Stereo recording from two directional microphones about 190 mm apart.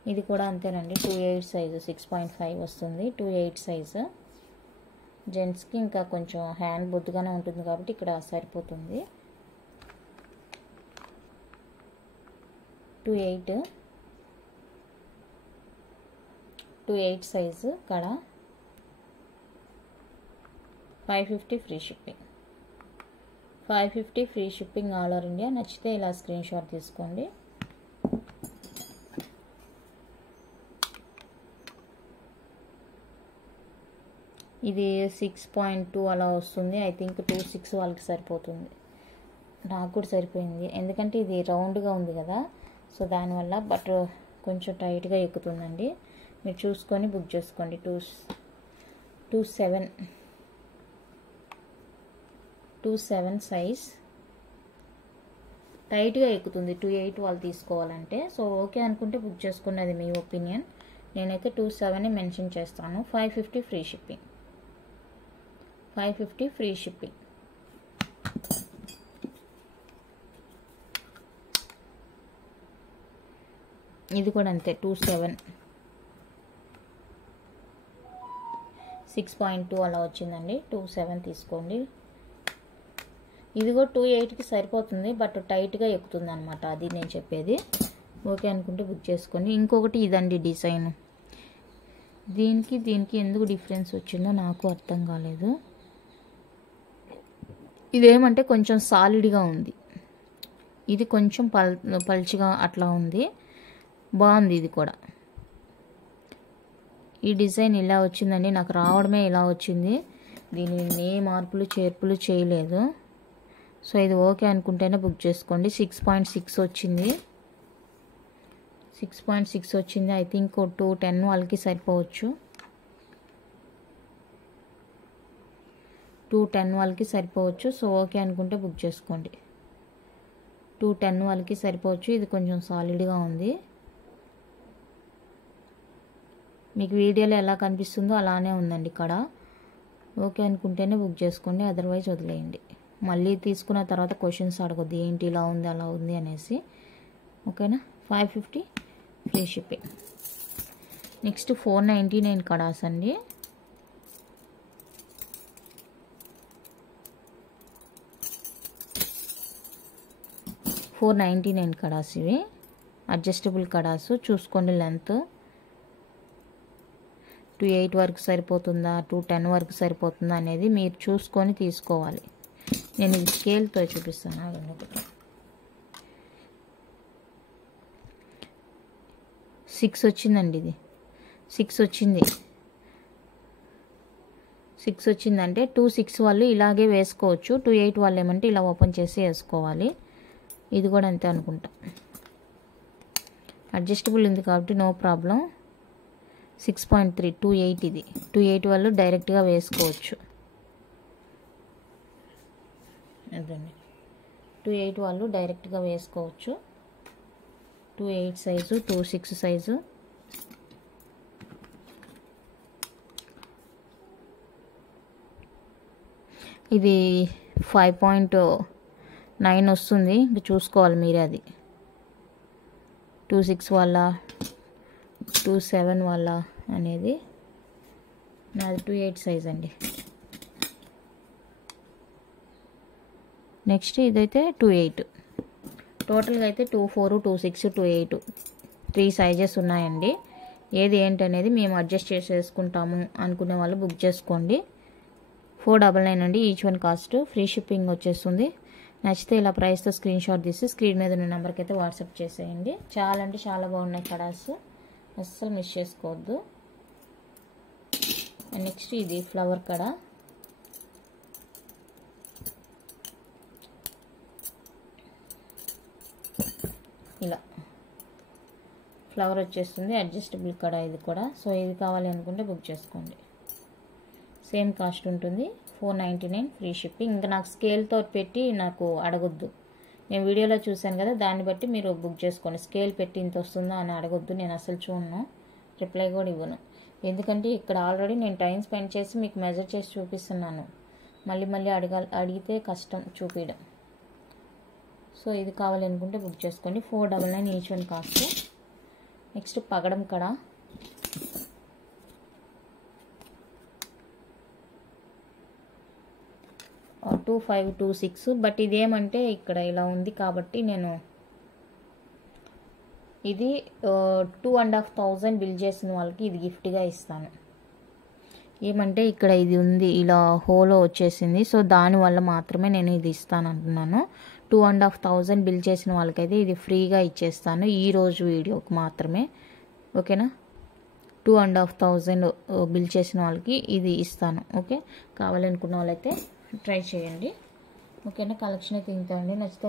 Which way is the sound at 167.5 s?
50° left (ahead or behind).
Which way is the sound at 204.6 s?
30° left (ahead or behind).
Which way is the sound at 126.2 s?
50° left (ahead or behind).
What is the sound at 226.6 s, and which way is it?
Speech, 45° left (ahead or behind).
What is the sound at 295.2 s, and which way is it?
Speech, 30° left (ahead or behind).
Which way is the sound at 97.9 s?
50° left (ahead or behind).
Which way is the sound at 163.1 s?
50° left (ahead or behind).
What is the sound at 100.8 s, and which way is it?
Speech, 50° left (ahead or behind).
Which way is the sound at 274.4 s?
35° left (ahead or behind).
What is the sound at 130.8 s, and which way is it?
Speech, 45° left (ahead or behind).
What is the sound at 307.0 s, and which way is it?
Speech, 35° left (ahead or behind).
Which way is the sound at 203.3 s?
35° left (ahead or behind).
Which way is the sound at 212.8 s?
15° left (ahead or behind).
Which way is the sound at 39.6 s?
35° left (ahead or behind).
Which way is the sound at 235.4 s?
Centre (ahead or behind).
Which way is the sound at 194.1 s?
50° left (ahead or behind).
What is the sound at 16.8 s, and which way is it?
Speech, 30° left (ahead or behind).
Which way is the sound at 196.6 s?
50° left (ahead or behind).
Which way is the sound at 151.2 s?
60° left (ahead or behind).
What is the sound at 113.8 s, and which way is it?
Speech, 50° left (ahead or behind).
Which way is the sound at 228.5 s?
55° left (ahead or behind).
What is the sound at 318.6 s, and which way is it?
A woman's voice, 40° left (ahead or behind).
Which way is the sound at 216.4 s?
55° left (ahead or behind).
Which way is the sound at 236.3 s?
55° left (ahead or behind).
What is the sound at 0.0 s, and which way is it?
Speech, 35° left (ahead or behind).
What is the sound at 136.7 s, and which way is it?
A woman's voice, 35° left (ahead or behind).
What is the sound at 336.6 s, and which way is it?
Speech, 35° left (ahead or behind).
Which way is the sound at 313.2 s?
35° left (ahead or behind).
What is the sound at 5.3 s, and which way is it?
Speech, 30° left (ahead or behind).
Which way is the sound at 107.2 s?
45° left (ahead or behind).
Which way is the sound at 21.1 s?
30° left (ahead or behind).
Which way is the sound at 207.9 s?
30° left (ahead or behind).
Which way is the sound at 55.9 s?
40° left (ahead or behind).